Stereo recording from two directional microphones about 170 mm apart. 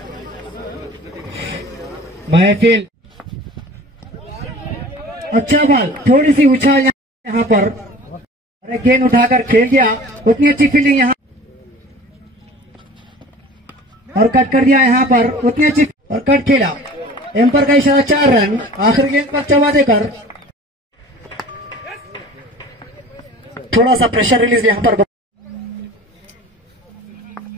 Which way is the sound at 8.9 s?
55° right (ahead or behind).